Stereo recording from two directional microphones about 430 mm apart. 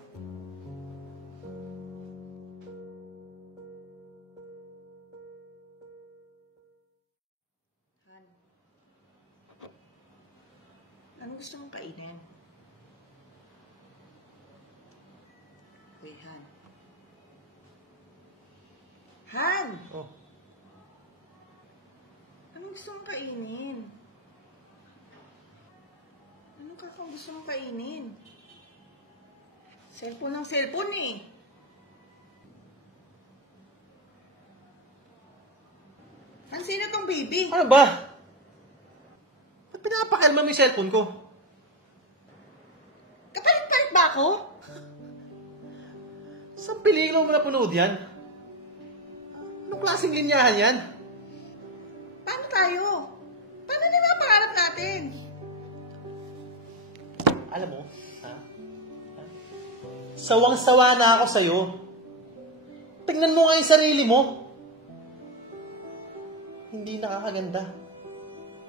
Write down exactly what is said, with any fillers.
Han, anong gusto mong kainin? Uy, Han. Han! Oh. Anong gusto mong kainin? Anong kakang gusto mong kainin? Cellphone ng cellphone eh. Han, sino tong baby? Ano ba? Ba't pinapakalma mo yung cellphone ko? Kapalit-palit ba ako? Saan peligro mo na punood yan? Anong klaseng linyahan yan? Paano tayo? Paano na mga pangarap natin? Alam mo, ha? Sawang-sawa na ako sa'yo. Tingnan mo nga yung sarili mo. Hindi nakakaganda.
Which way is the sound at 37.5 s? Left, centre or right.
Centre.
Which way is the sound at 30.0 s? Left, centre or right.
Left.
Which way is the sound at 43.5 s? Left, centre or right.
Centre.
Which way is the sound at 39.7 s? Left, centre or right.
Right.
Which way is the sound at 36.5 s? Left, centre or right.
Left.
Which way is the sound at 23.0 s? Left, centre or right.
Left.